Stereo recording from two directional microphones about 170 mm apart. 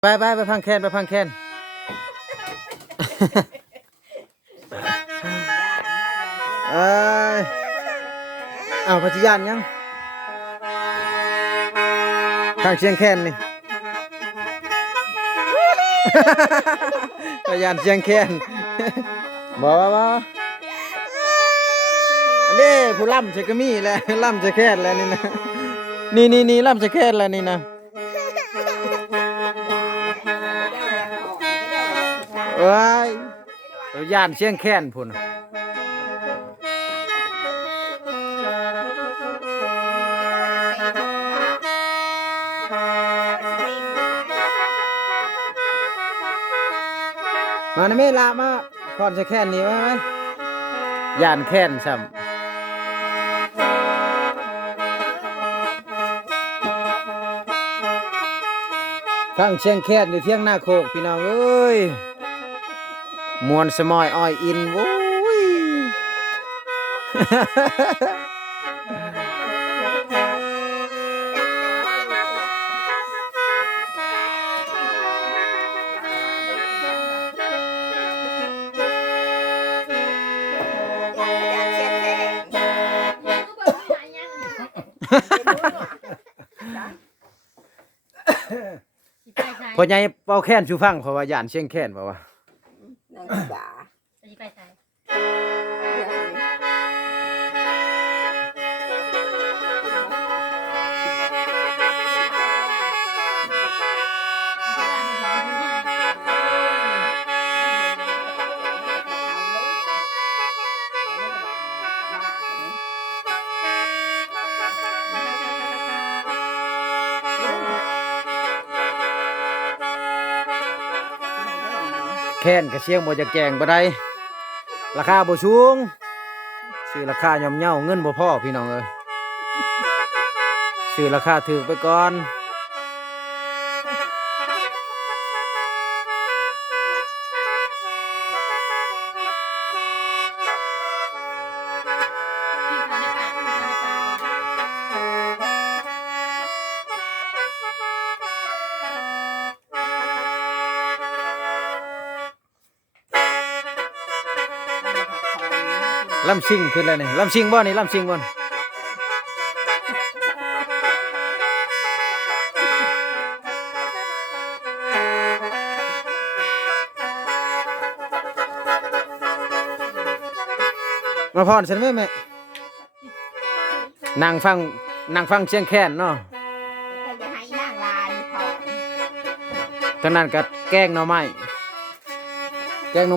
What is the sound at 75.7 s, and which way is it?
Accordion, 50° left (ahead or behind).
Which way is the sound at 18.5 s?
15° right (ahead or behind).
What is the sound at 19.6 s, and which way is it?
Speech, 25° left (ahead or behind).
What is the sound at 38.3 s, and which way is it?
Music, 30° left (ahead or behind).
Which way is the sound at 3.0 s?
20° right (ahead or behind).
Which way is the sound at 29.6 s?
20° right (ahead or behind).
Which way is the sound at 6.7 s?
20° right (ahead or behind).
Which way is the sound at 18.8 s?
Centre (ahead or behind).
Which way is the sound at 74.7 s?
25° left (ahead or behind).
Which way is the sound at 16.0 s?
5° left (ahead or behind).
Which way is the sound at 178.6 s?
70° left (ahead or behind).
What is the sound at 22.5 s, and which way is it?
Baby cry, 5° right (ahead or behind).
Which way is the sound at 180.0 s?
10° right (ahead or behind).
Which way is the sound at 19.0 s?
15° right (ahead or behind).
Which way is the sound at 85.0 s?
Centre (ahead or behind).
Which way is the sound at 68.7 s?
5° right (ahead or behind).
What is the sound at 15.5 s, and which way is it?
Music, 10° right (ahead or behind).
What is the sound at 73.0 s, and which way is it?
Siren, 10° left (ahead or behind).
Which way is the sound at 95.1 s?
45° right (ahead or behind).